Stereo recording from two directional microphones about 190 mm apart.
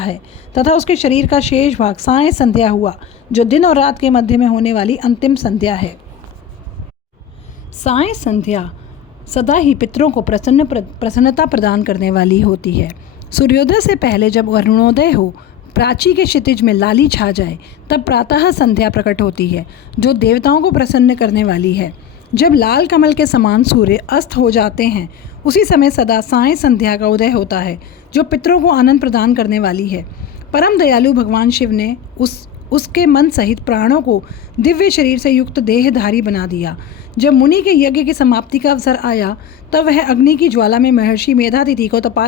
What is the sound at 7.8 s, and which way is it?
A woman's voice, 35° left (ahead or behind).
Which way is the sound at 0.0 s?
30° left (ahead or behind).